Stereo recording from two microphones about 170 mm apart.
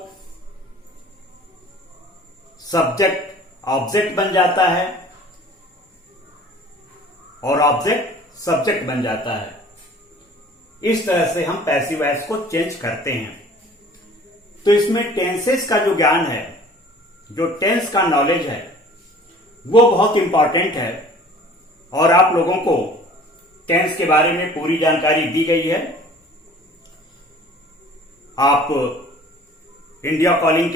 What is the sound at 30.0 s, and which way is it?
A man's voice, 20° left (ahead or behind).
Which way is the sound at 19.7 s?
30° left (ahead or behind).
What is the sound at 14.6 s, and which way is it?
A man's voice, 25° left (ahead or behind).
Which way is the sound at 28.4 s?
25° left (ahead or behind).